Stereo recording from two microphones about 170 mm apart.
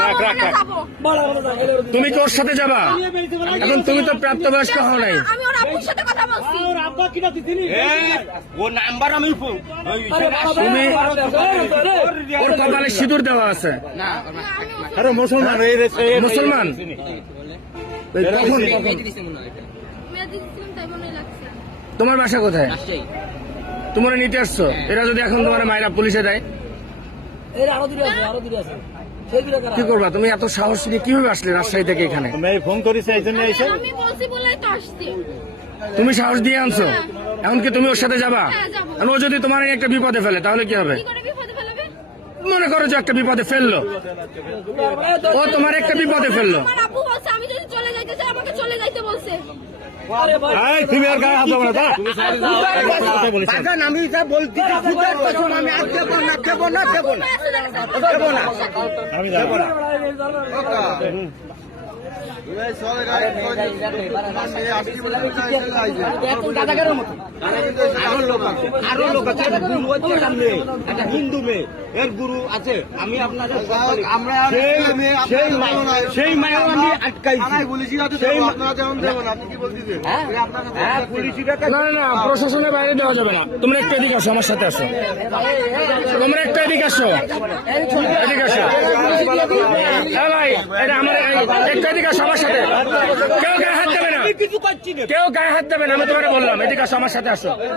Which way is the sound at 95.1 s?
90° right.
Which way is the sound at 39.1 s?
60° right (ahead or behind).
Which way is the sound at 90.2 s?
55° right (ahead or behind).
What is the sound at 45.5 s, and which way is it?
A man's voice, 60° right (ahead or behind).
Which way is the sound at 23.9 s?
70° right (ahead or behind).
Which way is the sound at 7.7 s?
30° right (ahead or behind).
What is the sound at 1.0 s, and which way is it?
A man's voice, 45° right (ahead or behind).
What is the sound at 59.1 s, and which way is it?
Speech, 50° right (ahead or behind).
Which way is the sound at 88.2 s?
60° right (ahead or behind).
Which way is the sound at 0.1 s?
45° right (ahead or behind).